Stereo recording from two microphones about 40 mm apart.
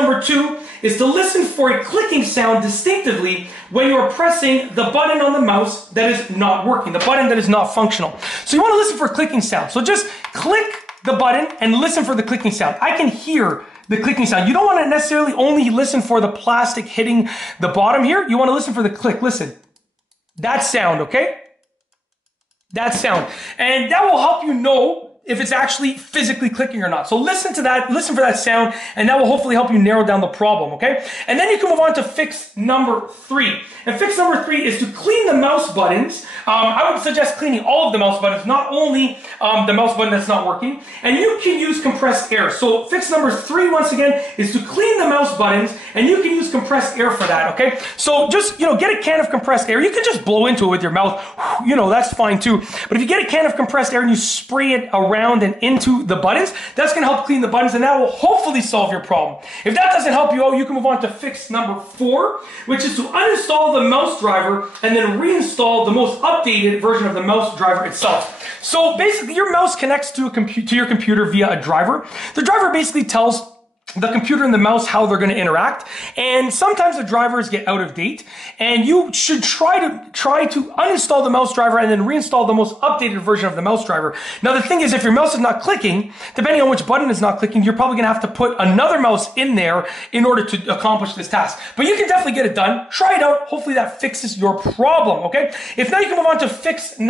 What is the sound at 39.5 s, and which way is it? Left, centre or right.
Speech, centre.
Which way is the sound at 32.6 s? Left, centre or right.
Right.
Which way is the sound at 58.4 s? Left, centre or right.
Centre.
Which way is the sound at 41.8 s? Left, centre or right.
Right.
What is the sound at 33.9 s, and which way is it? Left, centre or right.
Speech, right.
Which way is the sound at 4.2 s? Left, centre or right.
Right.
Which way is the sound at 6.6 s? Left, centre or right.
Right.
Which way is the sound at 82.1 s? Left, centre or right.
Right.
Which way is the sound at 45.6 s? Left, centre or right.
Right.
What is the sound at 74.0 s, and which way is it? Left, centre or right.
Speech, centre.